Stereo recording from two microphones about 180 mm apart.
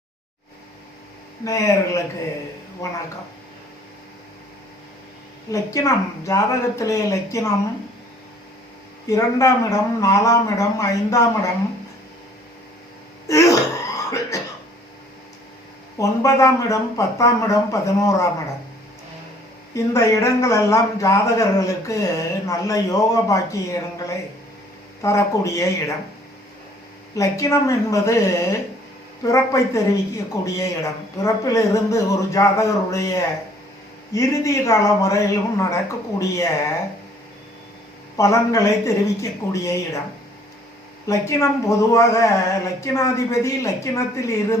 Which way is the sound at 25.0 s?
15° left (ahead or behind).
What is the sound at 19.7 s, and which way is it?
Speech, 15° left (ahead or behind).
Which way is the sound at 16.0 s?
15° left (ahead or behind).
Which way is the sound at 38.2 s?
15° left (ahead or behind).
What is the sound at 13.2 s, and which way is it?
Speech, 15° left (ahead or behind).